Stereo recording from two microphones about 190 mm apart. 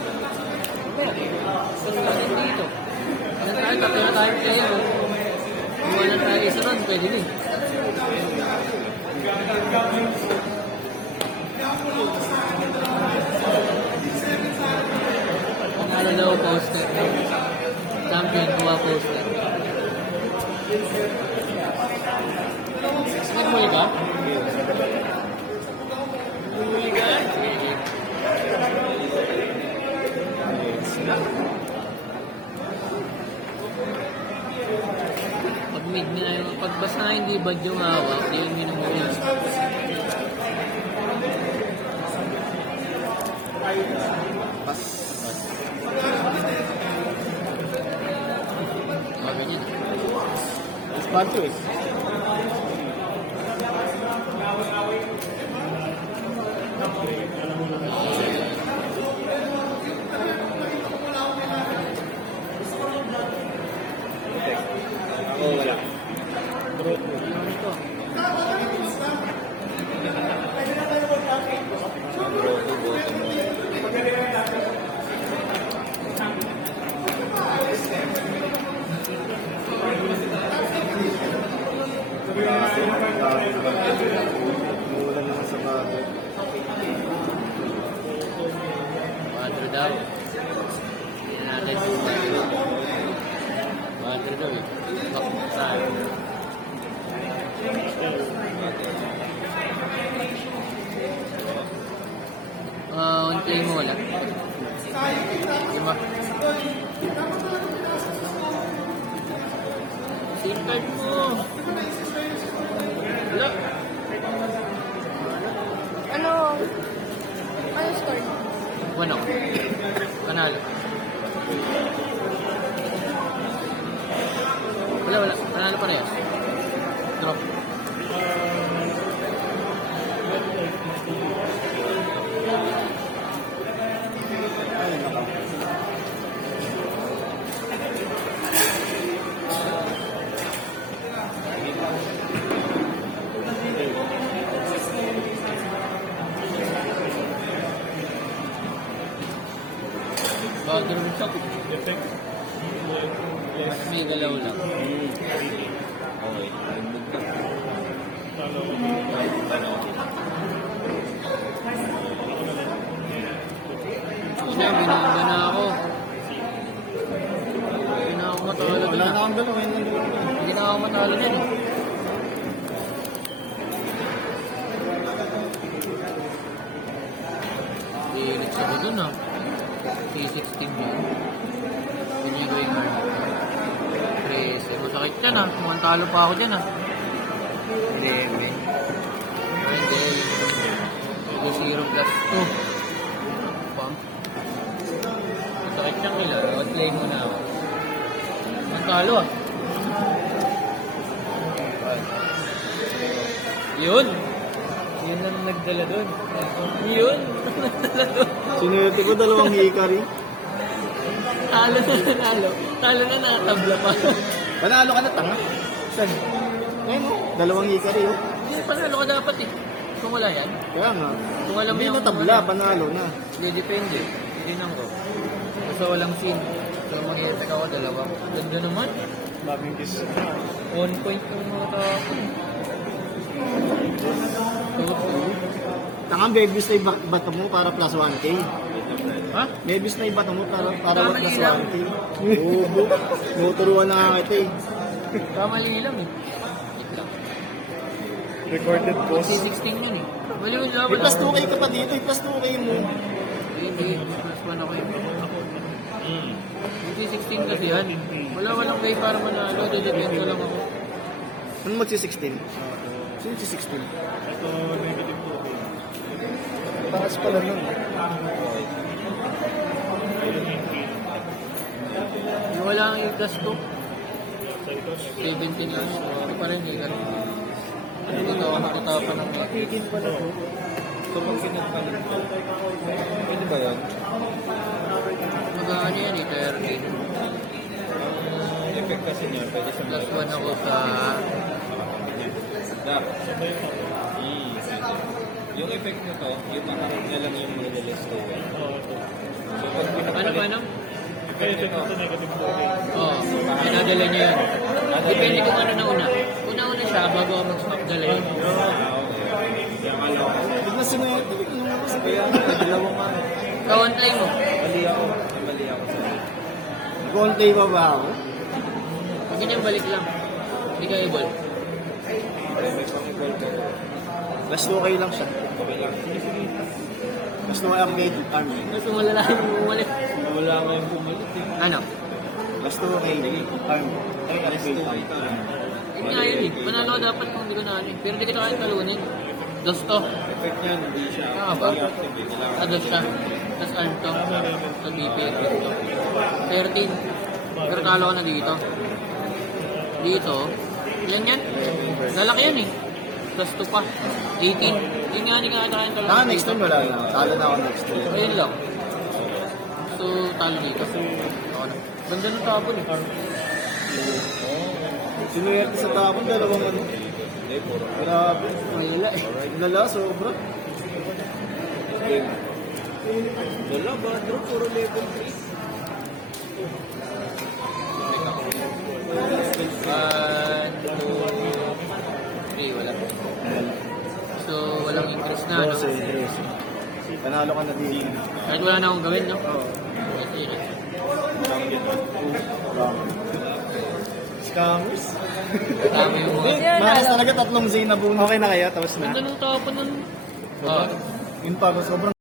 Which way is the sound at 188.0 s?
15° right (ahead or behind).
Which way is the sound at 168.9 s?
25° right (ahead or behind).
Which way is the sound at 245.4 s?
20° right (ahead or behind).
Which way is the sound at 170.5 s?
20° right (ahead or behind).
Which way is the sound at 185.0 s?
15° right (ahead or behind).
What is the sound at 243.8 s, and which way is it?
Speech, 30° right (ahead or behind).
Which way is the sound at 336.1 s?
25° right (ahead or behind).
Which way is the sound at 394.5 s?
35° right (ahead or behind).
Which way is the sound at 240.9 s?
15° right (ahead or behind).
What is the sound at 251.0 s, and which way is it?
Speech, 35° right (ahead or behind).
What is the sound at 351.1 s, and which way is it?
Speech, 20° right (ahead or behind).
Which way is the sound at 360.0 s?
25° right (ahead or behind).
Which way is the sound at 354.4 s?
25° right (ahead or behind).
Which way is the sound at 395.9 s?
25° right (ahead or behind).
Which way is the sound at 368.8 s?
15° right (ahead or behind).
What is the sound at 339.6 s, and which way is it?
Speech, 25° right (ahead or behind).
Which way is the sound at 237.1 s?
40° right (ahead or behind).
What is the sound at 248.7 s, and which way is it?
Speech, 10° right (ahead or behind).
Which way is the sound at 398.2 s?
10° right (ahead or behind).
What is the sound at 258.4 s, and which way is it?
Speech, 15° right (ahead or behind).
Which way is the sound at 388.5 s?
25° right (ahead or behind).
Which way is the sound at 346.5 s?
25° right (ahead or behind).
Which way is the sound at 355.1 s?
25° right (ahead or behind).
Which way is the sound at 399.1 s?
25° right (ahead or behind).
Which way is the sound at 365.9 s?
35° right (ahead or behind).